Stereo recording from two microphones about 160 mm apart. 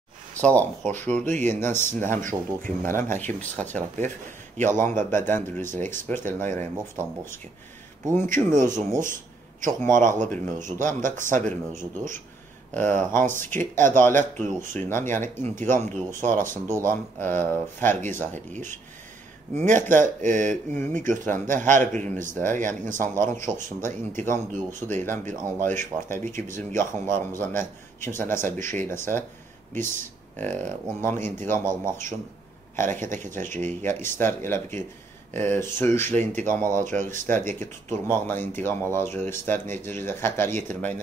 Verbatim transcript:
Salam, xoş gördük. Yenidən sizinlə həmişə olduğu kimi mənəm, həkim psixoterapevt, yalan və bədən dili üzrə ekspert Elnay Rəhimov-Tambovski. Bugünkü mövzumuz çox maraqlı bir mövzudur, həm də qısa bir mövzudur. E, hansı ki, ədalət duyğusu ilə, yəni intiqam duyğusu arasında olan e, fərqi izah edir. Ümumiyyətlə, e, ümumi götürəndə hər birimizdə, yəni insanların çoxsunda intiqam duyğusu deyilən bir anlayış var. Təbii ki, bizim yaxınlarımıza nə, kimsə nəsə bir şey eləsə, biz e, ondan intiqam almaq üçün hərəkətə keçəcəyik. Ya istər elə bir ki, e, söyüşlə intiqam alacaq, istər deyək ki, tutturmaqla intiqam alacaq, istər necə xətər yetirməklə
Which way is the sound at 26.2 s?
15° left (ahead or behind).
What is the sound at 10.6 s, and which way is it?
Speech, 55° right (ahead or behind).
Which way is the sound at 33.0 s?
55° right (ahead or behind).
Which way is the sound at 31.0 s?
15° left (ahead or behind).